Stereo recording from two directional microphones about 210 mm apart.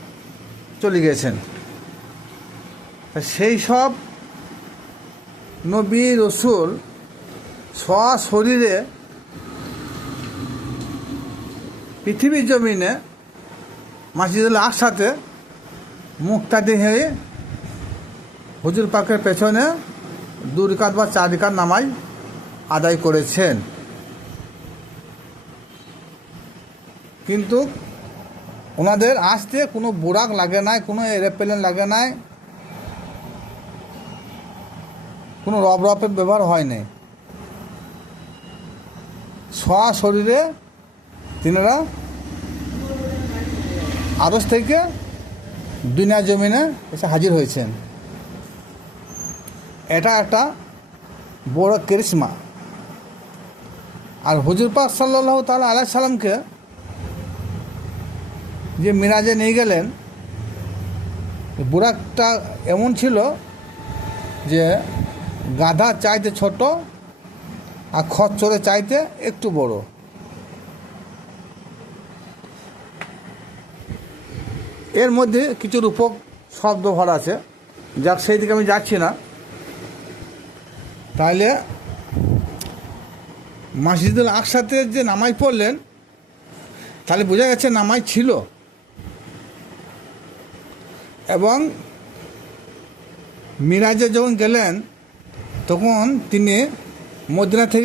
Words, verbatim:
চলে গেছেন। সেই সব নবী রসুল সশরীরে পৃথিবীর জমিনে মসজিদুল আকসাতে মুক্তাদি হয়ে হুজুর পাকের পেছনে দু রাকাত বা চার রাকাত নামাজ আদায় করেছেন। কিন্তু ওনাদের আসতে কোনো বুরাক লাগে নাই, কোনো এরোপ্লেন লাগে নাই, কোনো রব রপের ব্যবহার হয় নাই। সশরীরে তিনারা আরশ থেকে দুনিয়া জমিনে এসে হাজির হয়েছেন। এটা একটা বড় করিশ্মা। আর হুজুর পাক সাল্লাল্লাহু তাআলা আলাইহি সাল্লামকে যে মিরাজে নিয়ে গেলেন, বুরাকটা এমন ছিল যে গাধা চাইতে ছোট আর খচ্চরে চাইতে একটু বড়। এর মধ্যে কিছু রূপক শব্দ ভরা আছে, যাক সেই দিকে আমি যাচ্ছি না। তাহলে মসজিদুল আকসাতে যে নামাজ পড়লেন, তাহলে বোঝা গেছে নামাজ ছিল। এবং মিরাজে যখন গেলেন তখন তিনি মদিনা থেকে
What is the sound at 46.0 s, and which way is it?
Speech, 20° right (ahead or behind).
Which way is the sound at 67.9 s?
25° right (ahead or behind).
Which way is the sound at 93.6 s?
30° right (ahead or behind).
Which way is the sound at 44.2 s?
20° right (ahead or behind).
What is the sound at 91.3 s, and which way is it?
A man's voice, 30° right (ahead or behind).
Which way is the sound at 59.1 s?
25° right (ahead or behind).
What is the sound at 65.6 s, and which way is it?
A man's voice, 25° right (ahead or behind).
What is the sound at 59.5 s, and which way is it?
A woman's voice, 40° right (ahead or behind).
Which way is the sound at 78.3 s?
15° right (ahead or behind).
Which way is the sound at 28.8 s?
45° right (ahead or behind).